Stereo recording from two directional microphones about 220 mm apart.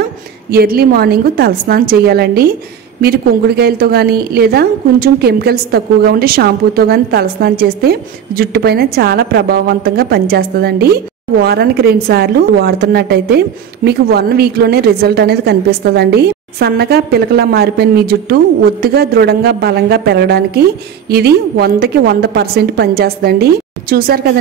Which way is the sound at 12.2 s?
45° right (ahead or behind).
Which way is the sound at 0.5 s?
45° right (ahead or behind).